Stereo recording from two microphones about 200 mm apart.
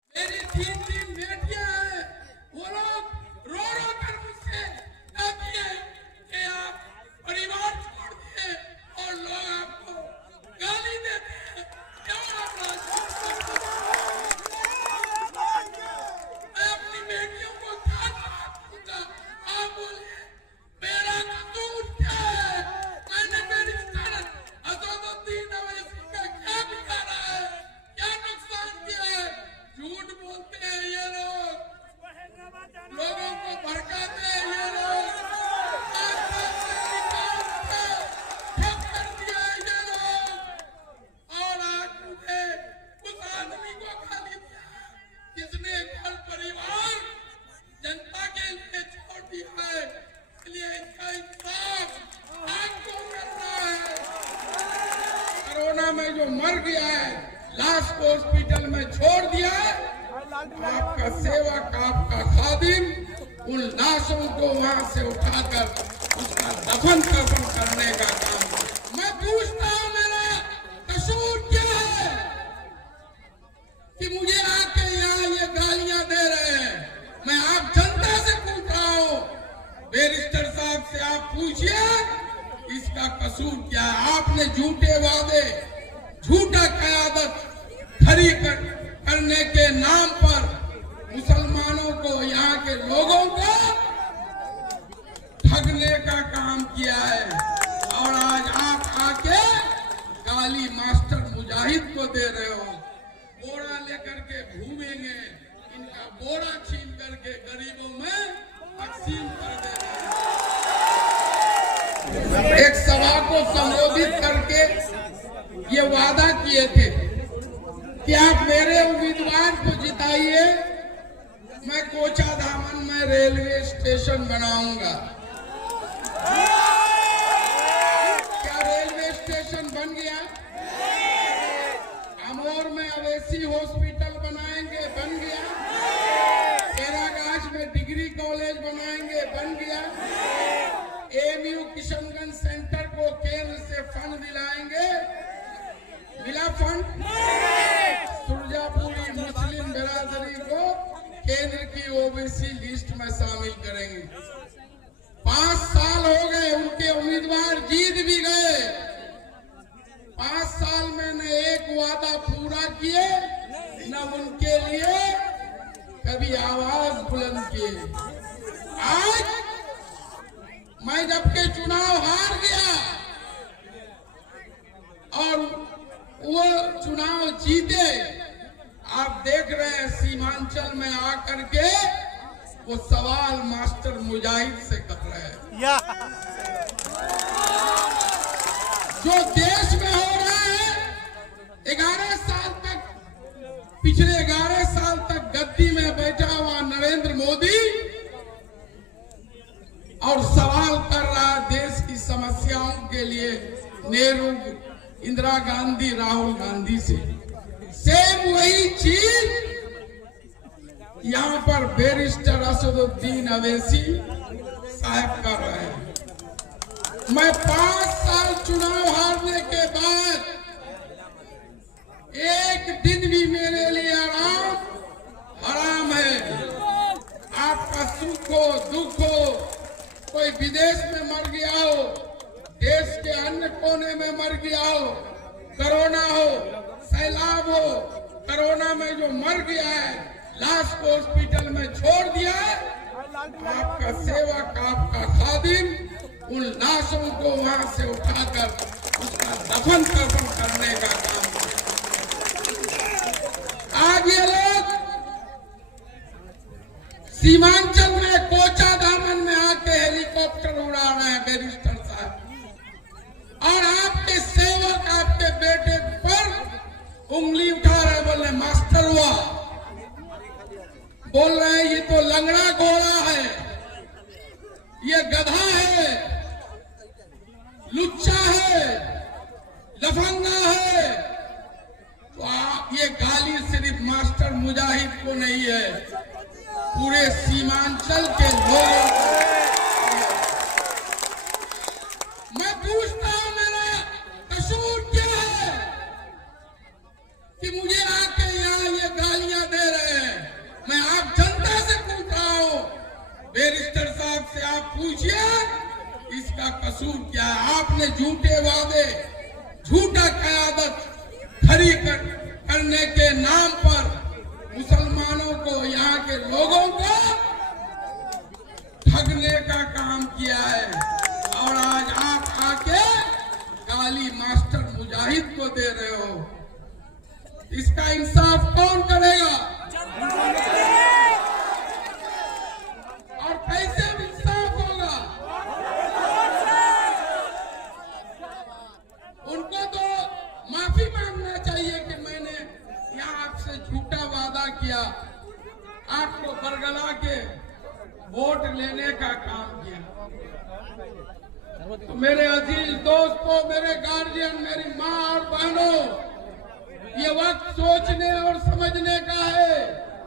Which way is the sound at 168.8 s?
60° left (ahead or behind).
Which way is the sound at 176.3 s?
65° left (ahead or behind).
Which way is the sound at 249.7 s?
50° left (ahead or behind).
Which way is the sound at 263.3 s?
55° left (ahead or behind).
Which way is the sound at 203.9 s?
60° left (ahead or behind).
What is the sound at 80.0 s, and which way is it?
Music, 55° left (ahead or behind).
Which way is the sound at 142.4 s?
65° left (ahead or behind).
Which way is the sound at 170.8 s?
55° left (ahead or behind).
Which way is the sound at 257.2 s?
60° left (ahead or behind).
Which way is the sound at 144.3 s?
60° left (ahead or behind).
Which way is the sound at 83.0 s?
55° left (ahead or behind).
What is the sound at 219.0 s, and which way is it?
A man's voice, 60° left (ahead or behind).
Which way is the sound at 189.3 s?
55° left (ahead or behind).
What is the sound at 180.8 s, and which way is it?
A man's voice, 60° left (ahead or behind).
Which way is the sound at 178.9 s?
60° left (ahead or behind).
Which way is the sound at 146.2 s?
60° left (ahead or behind).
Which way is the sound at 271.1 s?
60° left (ahead or behind).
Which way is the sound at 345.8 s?
60° left (ahead or behind).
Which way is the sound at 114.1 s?
50° left (ahead or behind).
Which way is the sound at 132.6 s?
65° left (ahead or behind).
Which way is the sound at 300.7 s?
60° left (ahead or behind).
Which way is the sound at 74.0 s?
60° left (ahead or behind).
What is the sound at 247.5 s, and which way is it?
Music, 60° left (ahead or behind).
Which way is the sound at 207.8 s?
55° left (ahead or behind).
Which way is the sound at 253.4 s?
65° left (ahead or behind).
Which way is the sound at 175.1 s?
65° left (ahead or behind).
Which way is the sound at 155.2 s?
55° left (ahead or behind).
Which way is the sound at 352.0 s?
60° left (ahead or behind).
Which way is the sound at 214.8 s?
55° left (ahead or behind).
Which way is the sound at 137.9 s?
55° left (ahead or behind).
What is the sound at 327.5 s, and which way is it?
Speech, 60° left (ahead or behind).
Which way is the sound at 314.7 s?
55° left (ahead or behind).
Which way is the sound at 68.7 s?
60° left (ahead or behind).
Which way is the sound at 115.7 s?
60° left (ahead or behind).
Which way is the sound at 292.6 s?
55° left (ahead or behind).